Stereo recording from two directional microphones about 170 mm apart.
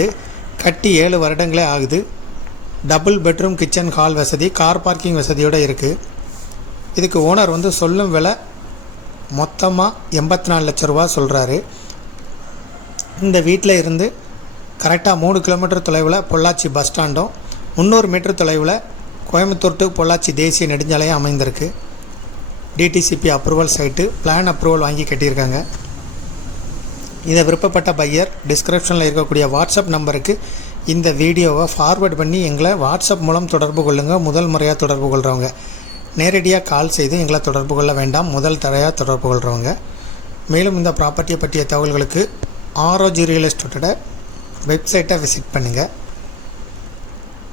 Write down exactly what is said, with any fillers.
கட்டி ஏழு வருடங்களே ஆகுது. டபுள் பெட்ரூம் கிச்சன் ஹால் வசதி, கார் பார்க்கிங் வசதியோடு இருக்குது. இதுக்கு ஓனர் வந்து சொல்லும் விலை மொத்தமாக எண்பத்தி நாலு லட்ச ரூபா சொல்கிறாரு. இந்த வீட்டில் இருந்து கரெக்டாக மூணு கிலோமீட்டர் தொலைவில் பொள்ளாச்சி பஸ் ஸ்டாண்டும் முந்நூறு மீட்டர் தொலைவில் கோயம்புத்தூர் டு பொள்ளாச்சி தேசிய நெடுஞ்சாலையும் அமைந்திருக்கு. DTCP approval site, plan approval வாங்கி கட்டியிருக்காங்க. இதை விருப்பப்பட்ட பையர் டிஸ்கிரிப்ஷனில் இருக்கக்கூடிய வாட்ஸ்அப் நம்பருக்கு இந்த வீடியோவை ஃபார்வேர்ட் பண்ணி எங்களை வாட்ஸ்அப் மூலம் தொடர்பு கொள்ளுங்கள். முதல் முறையாக தொடர்பு கொள்கிறவங்க நேரடியாக கால் செய்து எங்களை தொடர்பு கொள்ள வேண்டாம், முதல் தடையாக தொடர்பு கொள்கிறவங்க. மேலும் இந்த ப்ராப்பர்ட்டியை பற்றிய தகவல்களுக்கு ஆர்ஓஜி ரியல் எஸ்டேட்டோட வெப்சைட்டை விசிட் பண்ணுங்கள்.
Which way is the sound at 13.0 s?
40° left (ahead or behind).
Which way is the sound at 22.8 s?
40° left (ahead or behind).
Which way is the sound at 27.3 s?
40° left (ahead or behind).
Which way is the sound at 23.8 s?
45° left (ahead or behind).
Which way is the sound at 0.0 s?
45° left (ahead or behind).